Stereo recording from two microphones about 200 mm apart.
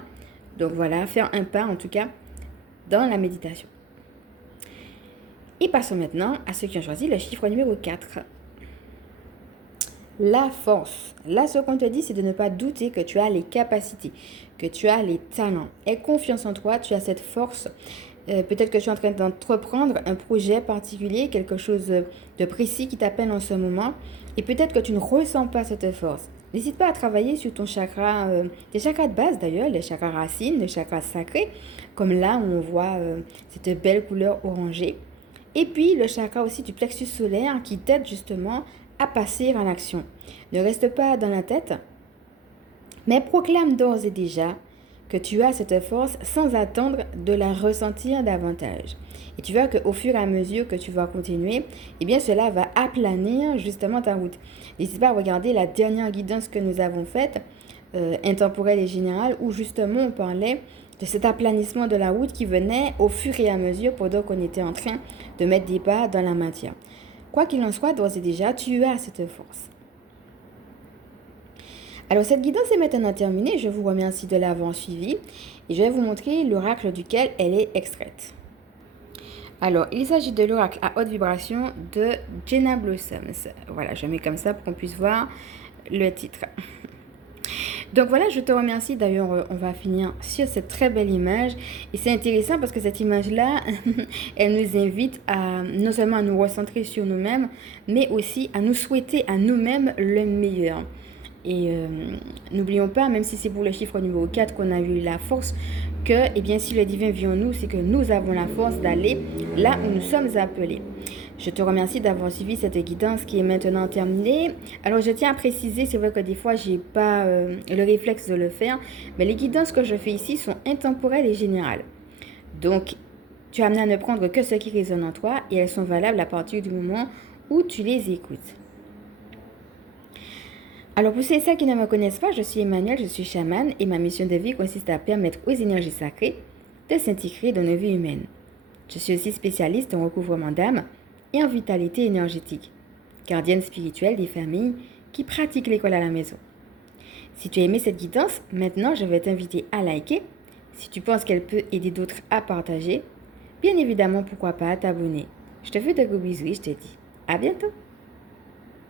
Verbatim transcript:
Donc voilà, faire un pas en tout cas dans la méditation. Et passons maintenant à ceux qui ont choisi le chiffre numéro quatre. La force. Là, ce qu'on te dit, c'est de ne pas douter que tu as les capacités, que tu as les talents. Aie confiance en toi, tu as cette force. Euh, peut-être que tu es en train d'entreprendre un projet particulier, quelque chose de précis qui t'appelle en ce moment. Et peut-être que tu ne ressens pas cette force. N'hésite pas à travailler sur ton chakra, euh, tes chakras de base d'ailleurs, les chakras racines, les chakras sacrés, comme là où on voit euh, cette belle couleur orangée. Et puis le chakra aussi du plexus solaire qui t'aide justement à passer en action. Ne reste pas dans la tête, mais proclame d'ores et déjà que tu as cette force sans attendre de la ressentir davantage. Et tu vois qu'au fur et à mesure que tu vas continuer, eh bien cela va aplanir justement ta route. N'hésite pas à regarder la dernière guidance que nous avons faite, euh, intemporelle et générale, où justement on parlait de cet aplanissement de la route qui venait au fur et à mesure pendant qu'on était en train de mettre des pas dans la matière. Quoi qu'il en soit, d'ores et déjà, tu as cette force. Alors, cette guidance est maintenant terminée. Je vous remercie de l'avoir suivie et je vais vous montrer l'oracle duquel elle est extraite. Alors, il s'agit de l'oracle à haute vibration de Jenna Blossoms. Voilà, je mets comme ça pour qu'on puisse voir le titre. Donc voilà, je te remercie. D'ailleurs, on va finir sur cette très belle image. Et c'est intéressant parce que cette image-là, elle nous invite à non seulement à nous recentrer sur nous-mêmes, mais aussi à nous souhaiter à nous-mêmes le meilleur. Et euh, n'oublions pas, même si c'est pour le chiffre numéro quatre qu'on a vu la force, que eh bien, si le divin vit en nous, c'est que nous avons la force d'aller là où nous sommes appelés. Je te remercie d'avoir suivi cette guidance qui est maintenant terminée. Alors, je tiens à préciser, c'est vrai que des fois, je n'ai pas euh, le réflexe de le faire, mais les guidances que je fais ici sont intemporelles et générales. Donc, tu es amené à ne prendre que ce qui résonne en toi et elles sont valables à partir du moment où tu les écoutes. Alors, pour ceux et celles qui ne me connaissent pas, je suis Emmanuelle, je suis chamane et ma mission de vie consiste à permettre aux énergies sacrées de s'intégrer dans nos vies humaines. Je suis aussi spécialiste en recouvrement d'âme et en vitalité énergétique, gardienne spirituelle des familles qui pratiquent l'école à la maison. Si tu as aimé cette guidance, maintenant je vais t'inviter à liker. Si tu penses qu'elle peut aider d'autres à partager, bien évidemment pourquoi pas à t'abonner. Je te fais de gros bisous et je te dis à bientôt.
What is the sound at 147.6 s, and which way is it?
Speech, 35° right (ahead or behind).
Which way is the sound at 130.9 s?
35° right (ahead or behind).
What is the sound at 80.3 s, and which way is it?
Speech, 30° right (ahead or behind).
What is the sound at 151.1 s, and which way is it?
Speech, 35° right (ahead or behind).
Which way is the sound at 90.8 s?
35° right (ahead or behind).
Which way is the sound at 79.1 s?
30° right (ahead or behind).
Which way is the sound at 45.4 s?
35° right (ahead or behind).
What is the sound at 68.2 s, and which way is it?
Speech, 35° right (ahead or behind).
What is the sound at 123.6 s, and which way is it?
A woman's voice, 35° right (ahead or behind).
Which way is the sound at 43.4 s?
35° right (ahead or behind).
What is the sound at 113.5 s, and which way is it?
A woman's voice, 35° right (ahead or behind).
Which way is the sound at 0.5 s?
35° right (ahead or behind).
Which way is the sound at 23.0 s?
35° right (ahead or behind).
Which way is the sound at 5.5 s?
35° right (ahead or behind).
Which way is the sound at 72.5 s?
35° right (ahead or behind).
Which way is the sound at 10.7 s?
30° right (ahead or behind).